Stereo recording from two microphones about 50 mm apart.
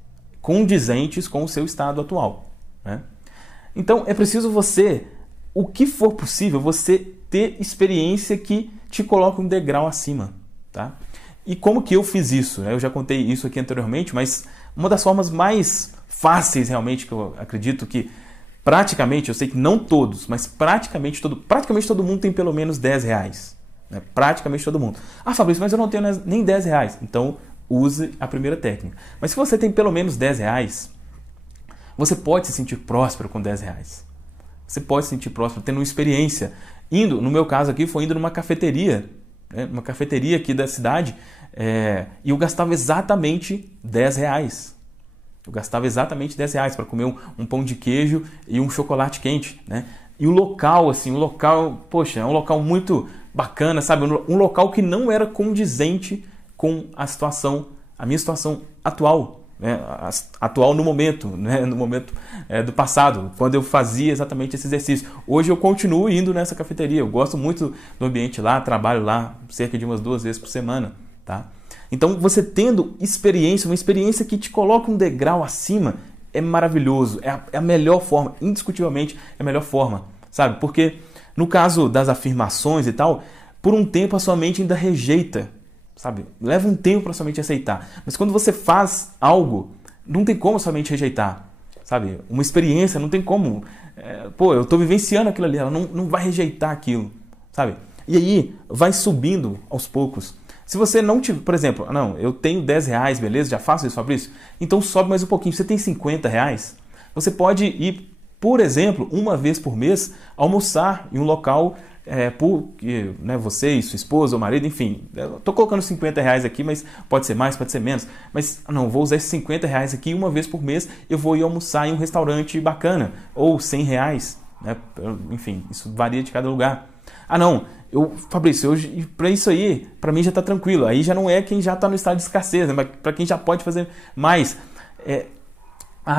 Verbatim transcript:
condizentes com o seu estado atual, né? Então é preciso você, o que for possível, você ter experiência que te coloque um degrau acima, tá? E como que eu fiz isso, né? Eu já contei isso aqui anteriormente, mas uma das formas mais fáceis realmente, que eu acredito que praticamente, eu sei que não todos, mas praticamente todo, praticamente todo mundo tem pelo menos dez reais, né? Praticamente todo mundo. Ah, Fabrício, mas eu não tenho nem dez reais. Então use a primeira técnica. Mas se você tem pelo menos dez reais, você pode se sentir próspero com dez reais. Você pode se sentir próspero tendo uma experiência. Indo, no meu caso aqui, foi indo numa cafeteria, né? Uma cafeteria aqui da cidade, é, e eu gastava exatamente dez reais. Eu gastava exatamente dez reais para comer um, um pão de queijo e um chocolate quente, né? E o local, assim, o local, poxa, é um local muito bacana, sabe? Um local que não era condizente com a situação, a minha situação atual, né? Atual no momento, né? No momento é, do passado, quando eu fazia exatamente esse exercício. Hoje eu continuo indo nessa cafeteria, eu gosto muito do ambiente lá, trabalho lá cerca de umas duas vezes por semana, tá? Então você tendo experiência, uma experiência que te coloca um degrau acima, é maravilhoso, é a, é a melhor forma, indiscutivelmente é a melhor forma, sabe? Porque no caso das afirmações e tal, por um tempo a sua mente ainda rejeita, sabe? Leva um tempo para sua mente aceitar. Mas quando você faz algo, não tem como a sua mente rejeitar, sabe? Uma experiência, não tem como. É, pô, eu estou vivenciando aquilo ali, ela não, não vai rejeitar aquilo, sabe? E aí vai subindo aos poucos. Se você não tiver, por exemplo, não, eu tenho dez reais, beleza, já faço isso, Fabrício? Então sobe mais um pouquinho. Você tem cinquenta reais? Você pode ir, por exemplo, uma vez por mês, almoçar em um local... É, por, né, você e sua esposa ou marido, enfim, estou colocando cinquenta reais aqui, mas pode ser mais, pode ser menos, mas não, vou usar esses cinquenta reais aqui uma vez por mês, eu vou ir almoçar em um restaurante bacana, ou cem reais, né, enfim, isso varia de cada lugar. Ah não, eu, Fabrício, hoje, para isso aí, para mim já está tranquilo, aí já não é quem já está no estado de escassez, né, mas para quem já pode fazer mais, é,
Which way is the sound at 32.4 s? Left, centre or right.
Centre.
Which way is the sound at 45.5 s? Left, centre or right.
Centre.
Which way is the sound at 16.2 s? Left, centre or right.
Centre.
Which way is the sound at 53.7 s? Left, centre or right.
Centre.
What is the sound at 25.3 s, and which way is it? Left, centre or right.
Speech, centre.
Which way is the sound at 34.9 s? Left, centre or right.
Centre.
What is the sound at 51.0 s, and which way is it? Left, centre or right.
Speech, centre.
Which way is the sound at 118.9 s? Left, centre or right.
Centre.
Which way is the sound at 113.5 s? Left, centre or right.
Centre.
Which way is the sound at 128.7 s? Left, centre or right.
Centre.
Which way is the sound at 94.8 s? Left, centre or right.
Centre.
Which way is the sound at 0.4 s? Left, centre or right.
Centre.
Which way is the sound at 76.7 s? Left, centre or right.
Centre.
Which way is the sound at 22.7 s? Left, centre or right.
Centre.